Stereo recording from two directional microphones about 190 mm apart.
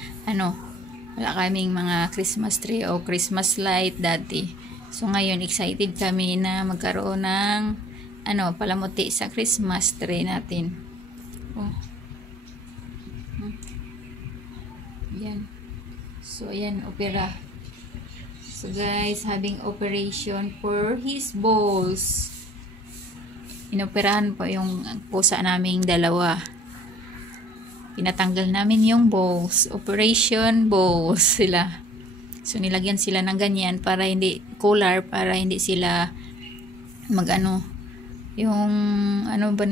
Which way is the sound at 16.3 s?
25° right (ahead or behind).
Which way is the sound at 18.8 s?
35° right (ahead or behind).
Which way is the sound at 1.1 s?
5° right (ahead or behind).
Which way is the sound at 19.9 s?
35° right (ahead or behind).